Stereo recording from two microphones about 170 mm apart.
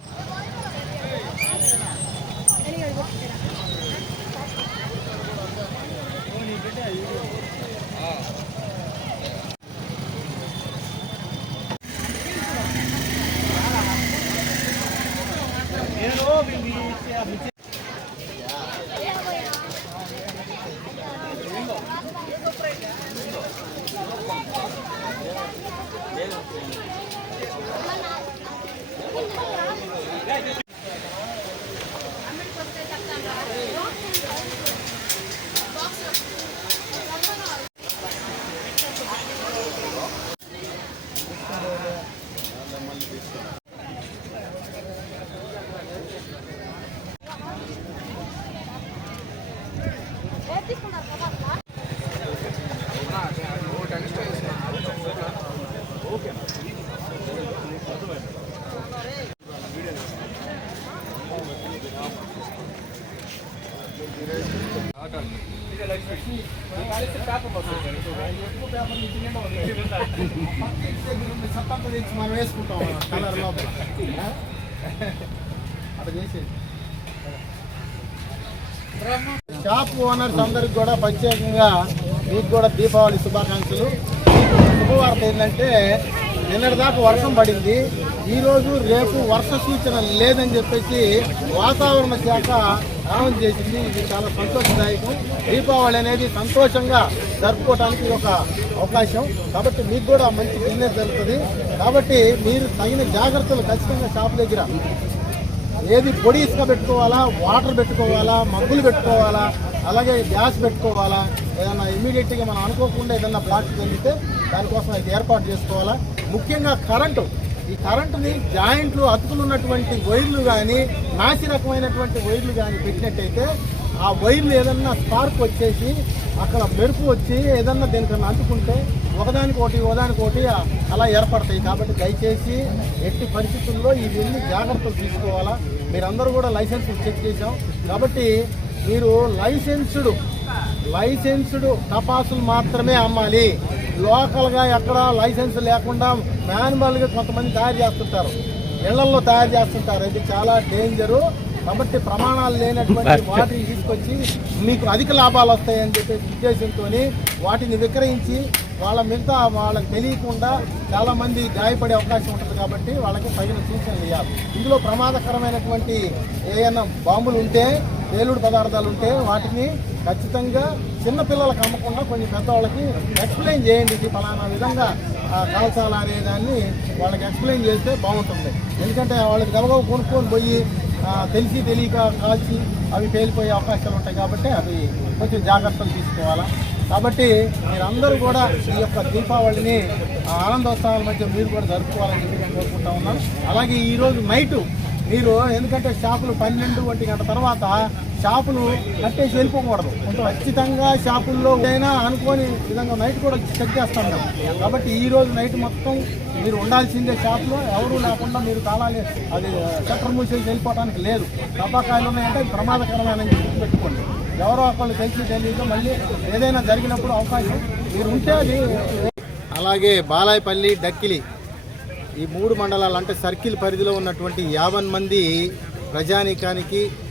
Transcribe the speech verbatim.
మనం వేసుకుంటాం కలర్ లోపల అట్లా చేసేది. షాప్ ఓనర్స్ అందరికి కూడా ప్రత్యేకంగా మీకు కూడా దీపావళి శుభాకాంక్షలు. శుభవార్త ఏంటంటే నిన్నటిదాకా వర్షం పడింది, ఈరోజు రేపు వర్ష సూచన లేదని చెప్పేసి వాతావరణ శాఖ అనౌన్స్ చేసింది. ఇది చాలా సంతోషదాయకం. దీపావళి అనేది సంతోషంగా జరుపుకోవడానికి ఒక అవకాశం కాబట్టి మీకు కూడా మంచి బిజినెస్ జరుగుతుంది. కాబట్టి మీరు తగిన జాగ్రత్తలు ఖచ్చితంగా షాప్ దగ్గర ఏది పొడి ఇసుక పెట్టుకోవాలా, వాటర్ పెట్టుకోవాలా, మగ్గులు పెట్టుకోవాలా, అలాగే గ్యాస్ పెట్టుకోవాలా. ఏదన్నా ఇమీడియట్గా మనం అనుకోకుండా ఏదన్నా బ్లాక్ జరిగితే దానికోసం అది ఏర్పాటు చేసుకోవాలా. ముఖ్యంగా కరెంటు, ఈ కరెంటుని జాయింట్లు అతుకులు ఉన్నటువంటి వైర్లు కానీ నాసి రకమైనటువంటి వైర్లు కానీ పెట్టినట్టయితే ఆ వైర్లు ఏదన్నా స్పార్క్ వచ్చేసి అక్కడ మెరుపు వచ్చి ఏదన్నా దేనికన్నా అంటుకుంటే ఒకదానికి ఒకటి ఒకదానికి ఒకటి అలా ఏర్పడతాయి. కాబట్టి దయచేసి ఎట్టి పరిస్థితుల్లో ఇవన్నీ జాగ్రత్తలు తీసుకోవాలా. మీరందరూ కూడా లైసెన్స్ చెక్ చేసాం కాబట్టి మీరు లైసెన్స్డ్ లైసెన్స్డ్ టపాసులు మాత్రమే అమ్మాలి. లోకల్గా ఎక్కడ లైసెన్స్ లేకుండా మాన్యువల్గా కొంతమంది తయారు చేస్తుంటారు, ఇళ్లల్లో తయారు చేస్తుంటారు. ఇది చాలా డేంజరు. కాబట్టి ప్రమాణాలు లేనటువంటి వాటిని తీసుకొచ్చి మీకు అధిక లాభాలు వస్తాయని చెప్పేసి ఉద్దేశంతో వాటిని విక్రయించి వాళ్ళ మిగతా వాళ్ళకి తెలియకుండా చాలామంది గాయపడే అవకాశం ఉంటుంది. కాబట్టి వాళ్ళకి తగిన సూచనలు ఇవ్వాలి. ఇందులో ప్రమాదకరమైనటువంటి ఏమైనా బాంబులు ఉంటే, పేలుడు పదార్థాలు ఉంటే వాటిని ఖచ్చితంగా చిన్నపిల్లలకు అమ్మకుండా కొంచెం పెద్దవాళ్ళకి ఎక్స్ప్లెయిన్ చేయండి. ఇది ఫలానా విధంగా కాల్చాలా అనే దాన్ని వాళ్ళకి ఎక్స్ప్లెయిన్ చేస్తే బాగుంటుంది. ఎందుకంటే వాళ్ళకి గబగబా కొనుక్కొని పోయి తెలిసి తెలియక కాల్చి అవి పేలిపోయే అవకాశాలు ఉంటాయి. కాబట్టి అవి కొంచెం జాగ్రత్తలు తీసుకోవాలా. కాబట్టి మీరందరూ కూడా ఈ యొక్క దీపావళిని ఆనందోత్సవాల మధ్య మీరు కూడా జరుపుకోవాలని చెప్పి నేను కోరుకుంటా ఉన్నాను. అలాగే ఈరోజు నైటు మీరు ఎందుకంటే షాపులు పన్నెండు ఒంటి గంట తర్వాత షాపులు కట్టేసి వెళ్ళిపోకూడదు. కొంచెం ఖచ్చితంగా షాపుల్లో అయినా అనుకోని విధంగా నైట్ కూడా చెక్ చేస్తాం మేము. కాబట్టి ఈరోజు నైట్ మొత్తం మీరు ఉండాల్సిందే షాప్లో. ఎవరు లేకుండా మీరు తాళాలి అది షట్టర్ మూసేసి వెళ్ళిపోవడానికి లేదు. టపాకాయలు ఉన్నాయంటే ప్రమాదకరమైన పెట్టుకోండి. ఎవరో ఒకళ్ళు తెలిసి తెలియదు మళ్ళీ ఏదైనా జరిగినప్పుడు అవకాశం మీరు ఉంటే అది. అలాగే బాలాయపల్లి, డక్కిలి ఈ మూడు మండలాలు అంటే సర్కిల్ పరిధిలో ఉన్నటువంటి యాభై మంది ప్రజానీకానికి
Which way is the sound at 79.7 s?
15° right (ahead or behind).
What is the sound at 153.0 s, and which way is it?
Speech, centre (ahead or behind).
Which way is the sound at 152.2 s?
15° right (ahead or behind).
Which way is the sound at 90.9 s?
5° right (ahead or behind).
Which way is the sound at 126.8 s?
10° right (ahead or behind).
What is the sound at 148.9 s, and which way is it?
Speech, 15° right (ahead or behind).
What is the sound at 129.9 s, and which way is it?
Speech, 10° right (ahead or behind).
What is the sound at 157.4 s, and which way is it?
Speech, 15° right (ahead or behind).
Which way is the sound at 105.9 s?
20° right (ahead or behind).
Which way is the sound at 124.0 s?
15° right (ahead or behind).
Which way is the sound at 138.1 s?
10° right (ahead or behind).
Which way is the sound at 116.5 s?
10° right (ahead or behind).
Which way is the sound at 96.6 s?
5° left (ahead or behind).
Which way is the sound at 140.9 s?
10° right (ahead or behind).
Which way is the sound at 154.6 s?
10° right (ahead or behind).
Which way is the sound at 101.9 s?
20° right (ahead or behind).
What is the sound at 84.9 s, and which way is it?
Speech, 10° right (ahead or behind).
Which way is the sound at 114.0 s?
20° right (ahead or behind).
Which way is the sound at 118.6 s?
10° right (ahead or behind).